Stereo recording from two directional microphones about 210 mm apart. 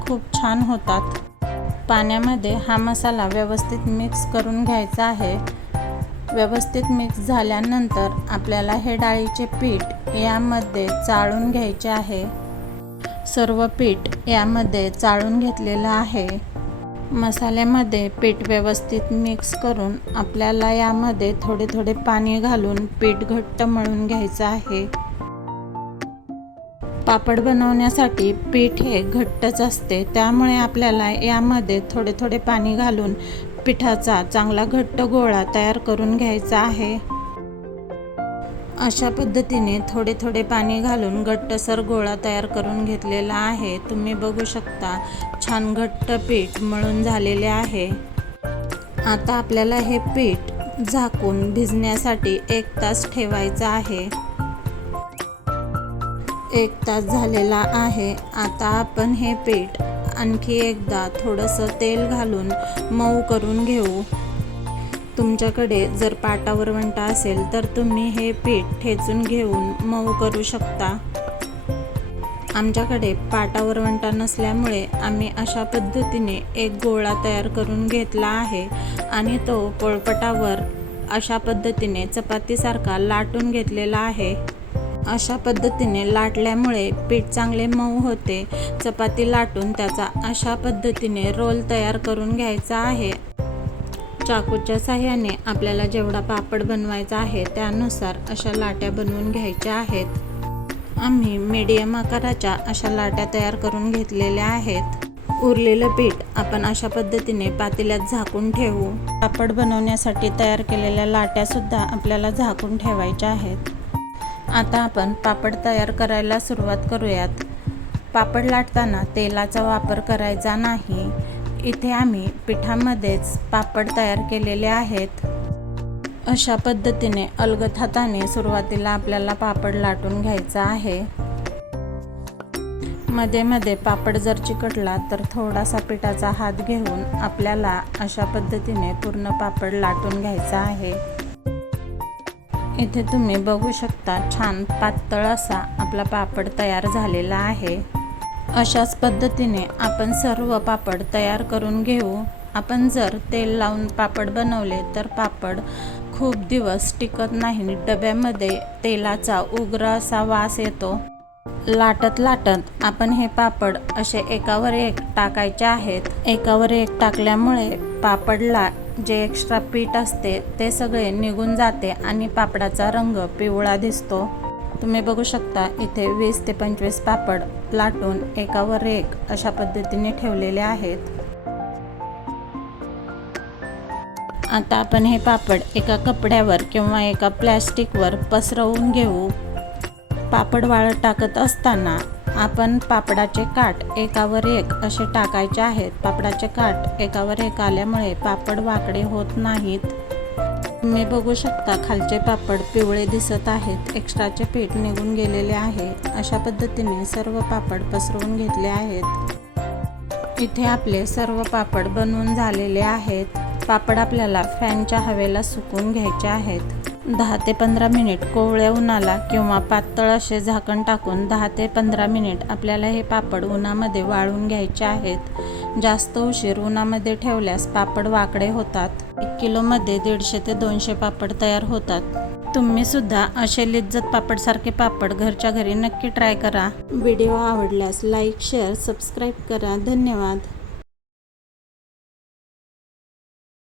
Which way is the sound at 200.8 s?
20° left (ahead or behind).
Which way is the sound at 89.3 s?
5° left (ahead or behind).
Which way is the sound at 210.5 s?
20° left (ahead or behind).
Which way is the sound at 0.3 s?
25° left (ahead or behind).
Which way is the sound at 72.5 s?
15° left (ahead or behind).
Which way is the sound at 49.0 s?
20° left (ahead or behind).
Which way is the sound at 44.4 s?
10° left (ahead or behind).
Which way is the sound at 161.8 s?
20° left (ahead or behind).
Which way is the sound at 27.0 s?
20° left (ahead or behind).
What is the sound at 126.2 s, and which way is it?
A woman's voice, 25° left (ahead or behind).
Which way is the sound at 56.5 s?
20° left (ahead or behind).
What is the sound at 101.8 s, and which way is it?
A woman's voice, 15° left (ahead or behind).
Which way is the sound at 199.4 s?
20° left (ahead or behind).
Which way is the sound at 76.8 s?
10° left (ahead or behind).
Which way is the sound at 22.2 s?
20° left (ahead or behind).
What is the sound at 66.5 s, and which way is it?
A woman's voice, 15° left (ahead or behind).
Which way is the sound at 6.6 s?
15° left (ahead or behind).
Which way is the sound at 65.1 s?
20° left (ahead or behind).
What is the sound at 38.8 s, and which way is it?
A woman's voice, 20° left (ahead or behind).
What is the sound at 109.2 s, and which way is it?
Speech, 30° left (ahead or behind).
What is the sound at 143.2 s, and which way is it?
Speech, 10° left (ahead or behind).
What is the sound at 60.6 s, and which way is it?
Speech, 15° left (ahead or behind).